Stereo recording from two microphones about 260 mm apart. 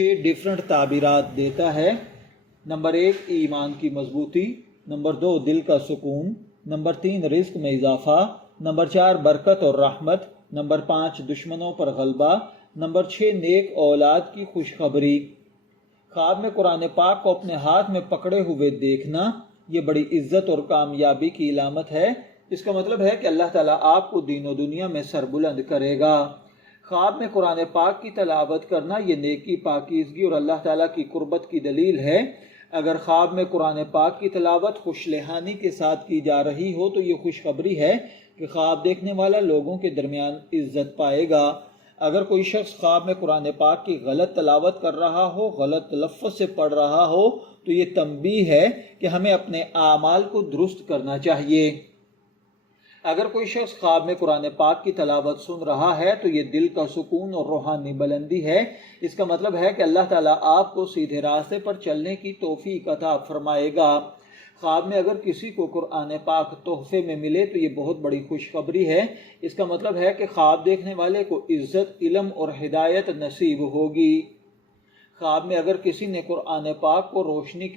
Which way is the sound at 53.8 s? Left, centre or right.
Centre.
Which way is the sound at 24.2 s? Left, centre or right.
Centre.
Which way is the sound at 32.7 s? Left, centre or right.
Centre.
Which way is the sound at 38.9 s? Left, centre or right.
Right.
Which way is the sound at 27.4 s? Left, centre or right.
Centre.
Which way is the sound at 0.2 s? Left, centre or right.
Right.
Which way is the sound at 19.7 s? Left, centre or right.
Right.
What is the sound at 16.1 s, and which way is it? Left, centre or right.
Speech, right.